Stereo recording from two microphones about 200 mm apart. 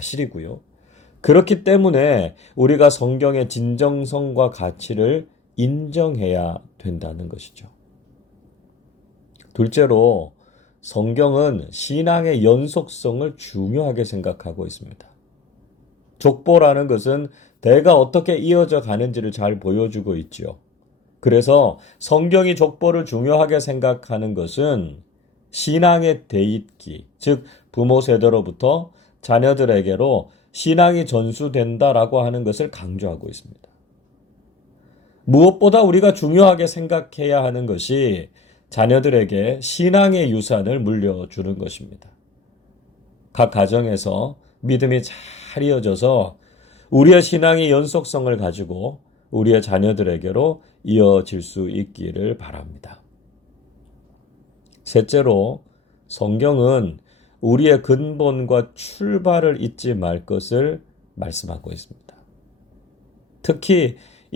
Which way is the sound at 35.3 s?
30° left (ahead or behind).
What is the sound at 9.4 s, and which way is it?
Speech, 35° left (ahead or behind).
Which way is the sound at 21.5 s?
35° left (ahead or behind).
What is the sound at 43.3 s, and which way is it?
Speech, 35° left (ahead or behind).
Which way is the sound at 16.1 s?
35° left (ahead or behind).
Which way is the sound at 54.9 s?
30° left (ahead or behind).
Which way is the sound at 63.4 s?
30° left (ahead or behind).